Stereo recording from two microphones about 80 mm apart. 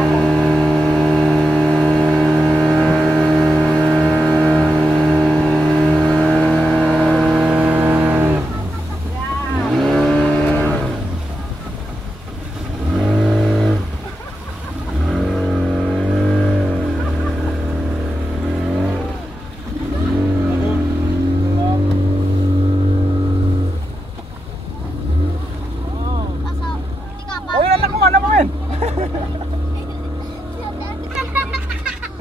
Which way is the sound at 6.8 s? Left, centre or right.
Centre.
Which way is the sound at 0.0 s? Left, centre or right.
Centre.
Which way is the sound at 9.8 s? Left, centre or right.
Centre.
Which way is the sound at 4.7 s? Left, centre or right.
Centre.